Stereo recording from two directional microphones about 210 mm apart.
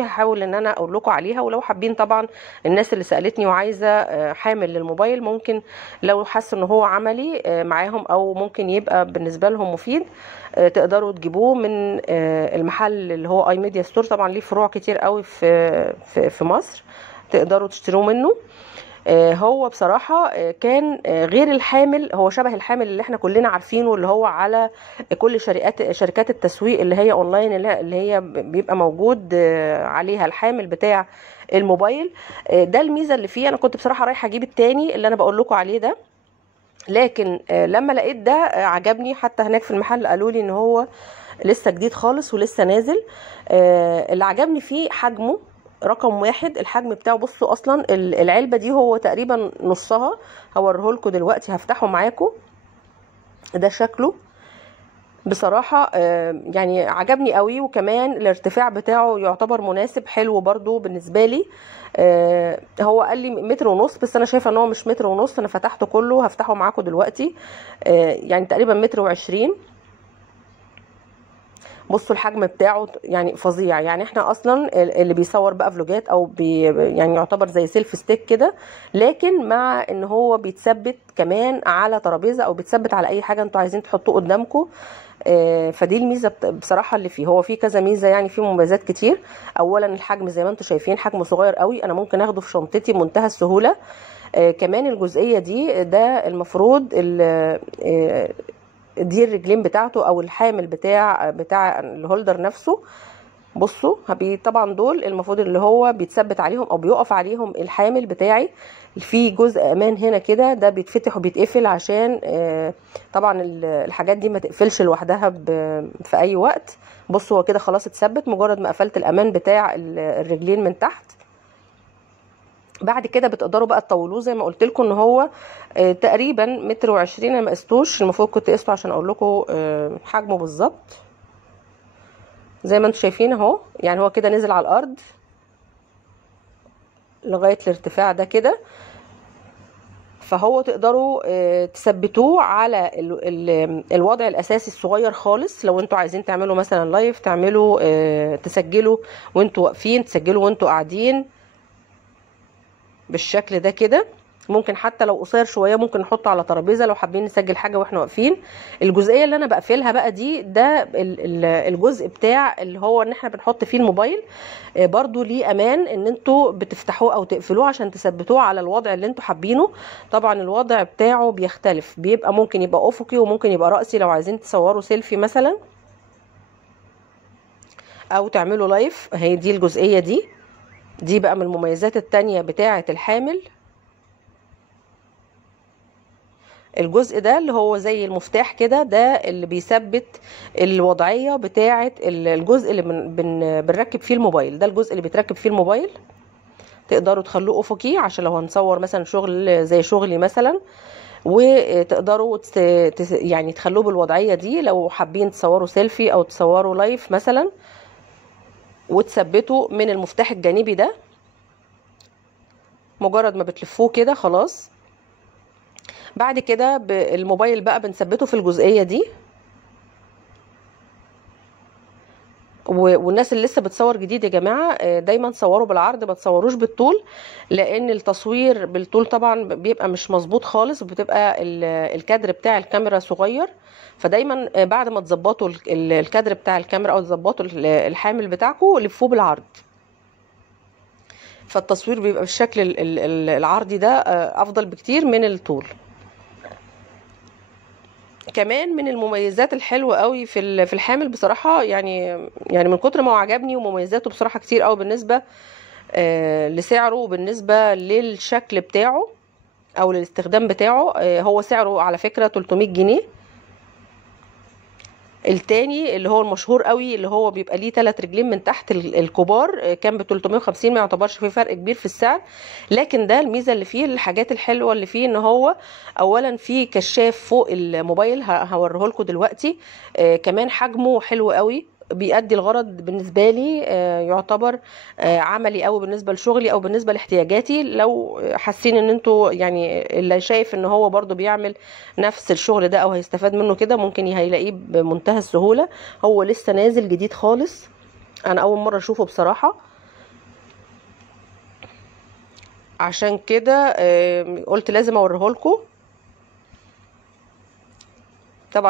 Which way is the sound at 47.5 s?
20° right (ahead or behind).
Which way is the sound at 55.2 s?
15° right (ahead or behind).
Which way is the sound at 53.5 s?
20° right (ahead or behind).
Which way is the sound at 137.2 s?
20° right (ahead or behind).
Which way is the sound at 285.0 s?
25° right (ahead or behind).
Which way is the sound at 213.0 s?
20° right (ahead or behind).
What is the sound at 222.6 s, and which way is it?
Speech, 25° right (ahead or behind).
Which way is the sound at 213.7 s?
20° right (ahead or behind).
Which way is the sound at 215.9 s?
20° right (ahead or behind).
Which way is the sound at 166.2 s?
15° right (ahead or behind).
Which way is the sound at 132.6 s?
15° right (ahead or behind).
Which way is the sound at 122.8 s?
10° right (ahead or behind).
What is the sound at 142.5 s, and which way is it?
A woman's voice, 20° right (ahead or behind).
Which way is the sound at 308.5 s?
20° right (ahead or behind).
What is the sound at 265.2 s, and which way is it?
Speech, 20° right (ahead or behind).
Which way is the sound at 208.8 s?
20° right (ahead or behind).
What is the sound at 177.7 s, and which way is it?
Speech, 20° right (ahead or behind).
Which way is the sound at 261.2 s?
20° right (ahead or behind).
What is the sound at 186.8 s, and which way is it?
Speech, 15° right (ahead or behind).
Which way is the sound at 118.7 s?
15° right (ahead or behind).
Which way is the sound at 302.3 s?
25° right (ahead or behind).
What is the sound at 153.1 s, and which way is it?
A woman's voice, 15° right (ahead or behind).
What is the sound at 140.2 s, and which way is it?
Speech, 15° right (ahead or behind).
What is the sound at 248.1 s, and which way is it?
Speech, 25° right (ahead or behind).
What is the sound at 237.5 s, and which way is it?
Speech, 25° right (ahead or behind).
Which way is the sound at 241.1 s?
20° right (ahead or behind).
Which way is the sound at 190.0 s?
15° right (ahead or behind).